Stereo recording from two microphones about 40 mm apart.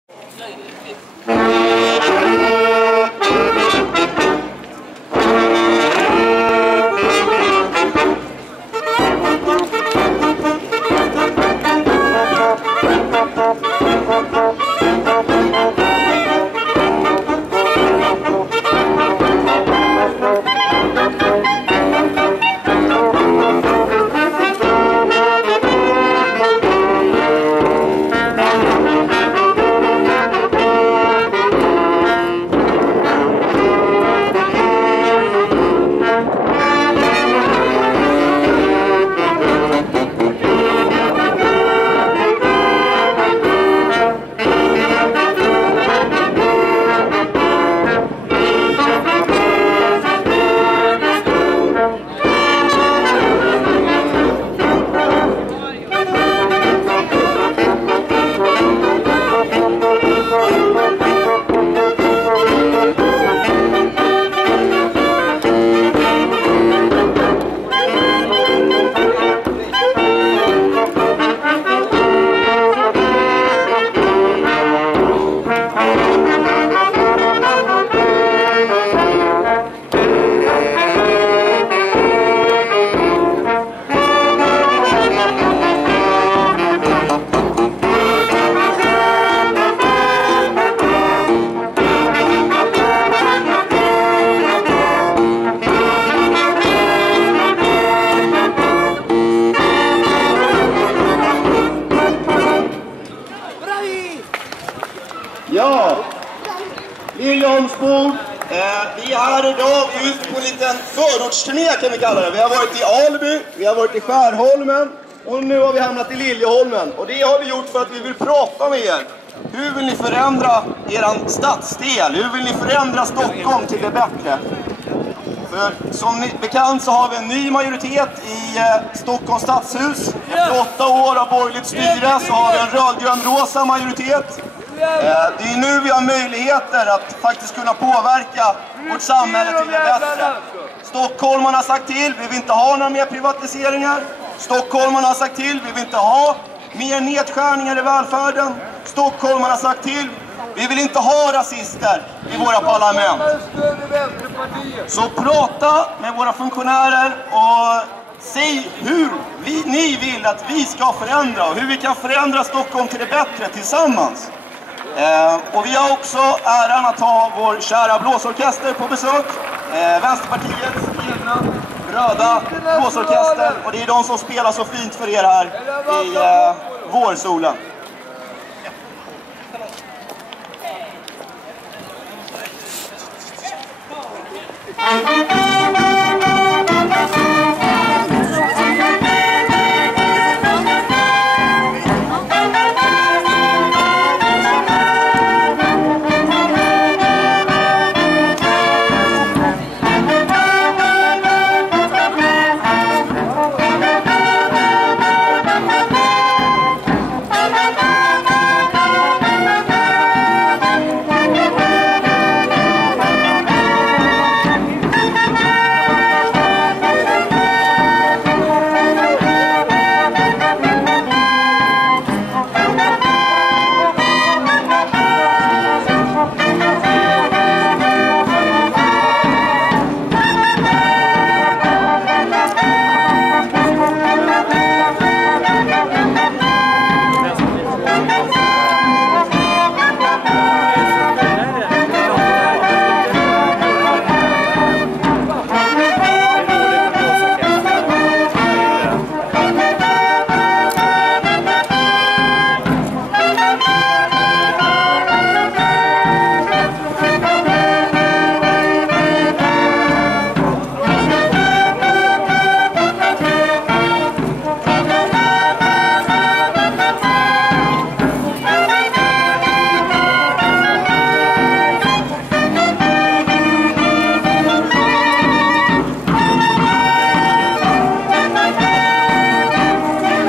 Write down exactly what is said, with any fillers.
Ja, Liljeholmsbor, eh, vi är här idag ut på en liten förortsturné kan vi kalla det. Vi har varit i Alby, vi har varit i Skärholmen och nu har vi hamnat i Liljeholmen. Och det har vi gjort för att vi vill prata med er. Hur vill ni förändra er stadsdel? Hur vill ni förändra Stockholm till det bättre? För som ni bekant så har vi en ny majoritet i eh, Stockholms stadshus. Efter åtta år av borgerligt styre så har vi en rödgrön-rosa majoritet. Det är nu vi har möjligheter att faktiskt kunna påverka vårt samhälle till det bättre. Stockholmarna har sagt till, vi vill inte ha några mer privatiseringar. Stockholmarna har sagt till, vi vill inte ha mer nedskärningar i välfärden. Stockholmarna har sagt till, vi vill inte ha rasister i våra parlament. Så prata med våra funktionärer och säg hur vi, ni vill att vi ska förändra och hur vi kan förändra Stockholm till det bättre tillsammans. Eh, och vi har också äran att ha vår kära blåsorkester på besök. Eh, Vänsterpartiets egna röda blåsorkester. Och det är de som spelar så fint för er här i eh, vårsolen.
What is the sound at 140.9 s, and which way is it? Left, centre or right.
A man's voice, centre.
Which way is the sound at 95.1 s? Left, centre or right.
Centre.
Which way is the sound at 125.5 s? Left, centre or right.
Left.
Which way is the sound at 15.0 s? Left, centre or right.
Centre.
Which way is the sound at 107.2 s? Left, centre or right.
Right.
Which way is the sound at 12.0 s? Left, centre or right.
Centre.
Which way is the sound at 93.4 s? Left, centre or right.
Centre.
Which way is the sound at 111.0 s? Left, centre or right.
Centre.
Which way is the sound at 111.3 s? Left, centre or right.
Centre.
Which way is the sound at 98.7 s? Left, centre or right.
Centre.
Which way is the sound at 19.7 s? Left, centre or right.
Centre.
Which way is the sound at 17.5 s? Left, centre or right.
Centre.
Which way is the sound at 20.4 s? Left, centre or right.
Right.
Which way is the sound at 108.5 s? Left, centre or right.
Centre.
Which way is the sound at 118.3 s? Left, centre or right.
Centre.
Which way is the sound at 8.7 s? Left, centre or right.
Centre.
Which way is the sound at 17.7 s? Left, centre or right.
Centre.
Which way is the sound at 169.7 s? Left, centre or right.
Centre.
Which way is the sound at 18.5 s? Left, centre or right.
Centre.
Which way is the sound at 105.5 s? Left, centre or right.
Right.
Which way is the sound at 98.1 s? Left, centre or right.
Centre.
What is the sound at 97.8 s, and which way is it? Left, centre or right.
Brass instrument, centre.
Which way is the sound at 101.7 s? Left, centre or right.
Centre.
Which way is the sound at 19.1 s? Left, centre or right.
Centre.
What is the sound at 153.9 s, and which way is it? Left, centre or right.
Speech, centre.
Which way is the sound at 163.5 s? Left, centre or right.
Centre.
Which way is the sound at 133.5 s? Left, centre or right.
Left.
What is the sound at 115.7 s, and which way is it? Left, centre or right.
A man's voice, left.